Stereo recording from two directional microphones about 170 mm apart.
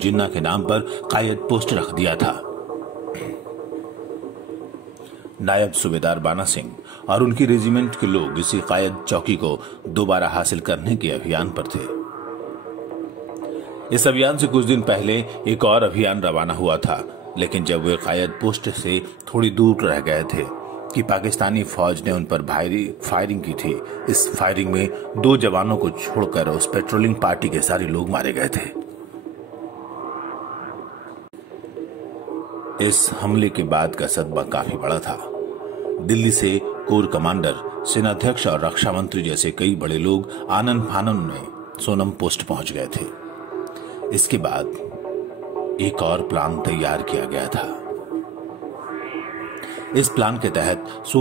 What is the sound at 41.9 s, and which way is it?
Speech, 35° right (ahead or behind).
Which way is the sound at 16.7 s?
30° right (ahead or behind).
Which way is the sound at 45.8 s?
30° right (ahead or behind).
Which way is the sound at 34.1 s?
25° right (ahead or behind).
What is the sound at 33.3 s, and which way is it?
Speech, 25° right (ahead or behind).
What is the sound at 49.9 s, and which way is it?
Speech, 30° right (ahead or behind).